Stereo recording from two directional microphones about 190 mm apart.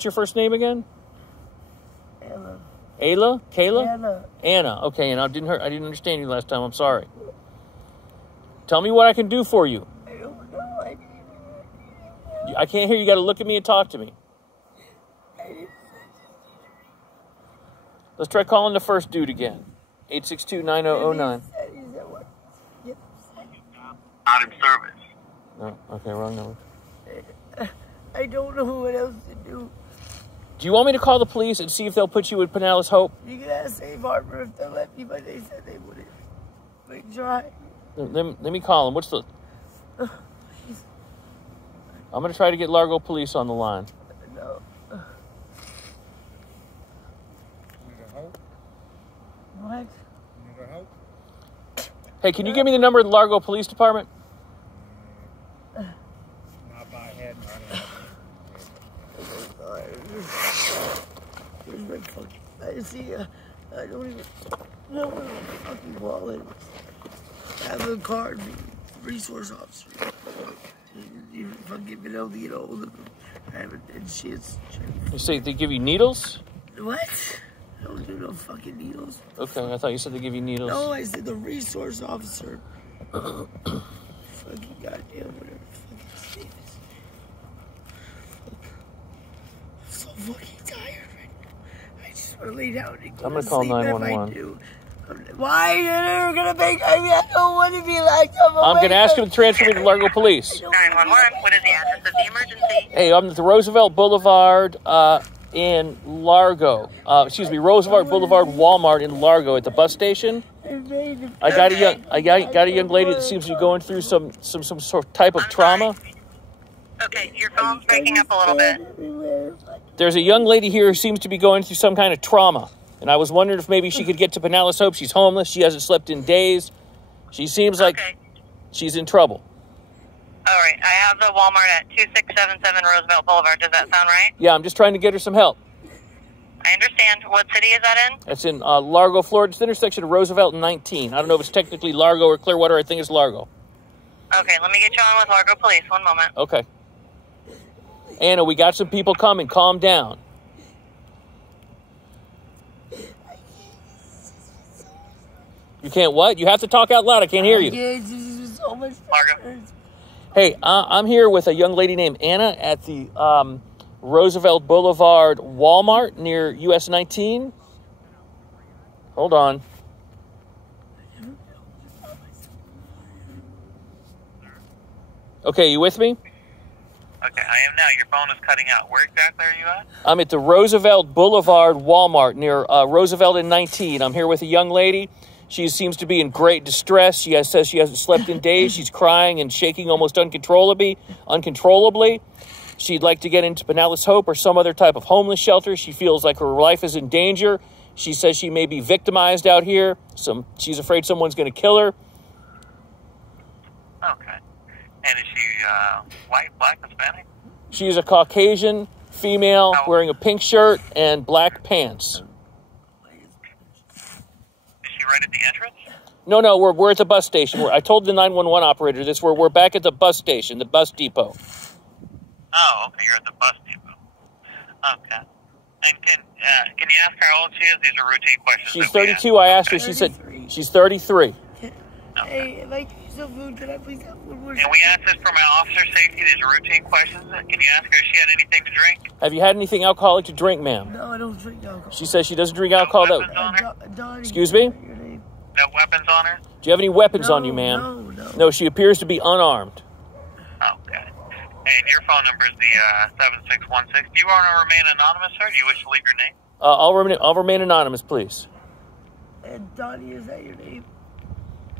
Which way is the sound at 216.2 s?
5° left (ahead or behind).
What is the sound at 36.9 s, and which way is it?
Speech, 10° left (ahead or behind).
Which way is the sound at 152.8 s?
10° left (ahead or behind).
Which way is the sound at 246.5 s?
10° left (ahead or behind).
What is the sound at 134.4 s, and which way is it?
Speech, 5° left (ahead or behind).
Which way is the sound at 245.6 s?
55° right (ahead or behind).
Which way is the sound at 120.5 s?
25° left (ahead or behind).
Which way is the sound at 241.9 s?
20° right (ahead or behind).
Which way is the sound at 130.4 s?
50° right (ahead or behind).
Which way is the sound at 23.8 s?
5° left (ahead or behind).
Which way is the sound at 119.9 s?
5° right (ahead or behind).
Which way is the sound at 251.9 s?
60° right (ahead or behind).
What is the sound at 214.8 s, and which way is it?
Telephone, 40° right (ahead or behind).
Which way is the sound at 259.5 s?
10° left (ahead or behind).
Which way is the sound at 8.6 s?
10° left (ahead or behind).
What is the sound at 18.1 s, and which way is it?
Speech, 10° left (ahead or behind).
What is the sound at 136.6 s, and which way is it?
A man's voice, 55° right (ahead or behind).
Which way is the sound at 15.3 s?
10° left (ahead or behind).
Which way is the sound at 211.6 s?
25° right (ahead or behind).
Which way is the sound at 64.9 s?
10° right (ahead or behind).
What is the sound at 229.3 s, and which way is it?
Speech, 10° left (ahead or behind).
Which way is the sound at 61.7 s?
10° right (ahead or behind).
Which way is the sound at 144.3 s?
55° right (ahead or behind).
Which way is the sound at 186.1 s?
10° left (ahead or behind).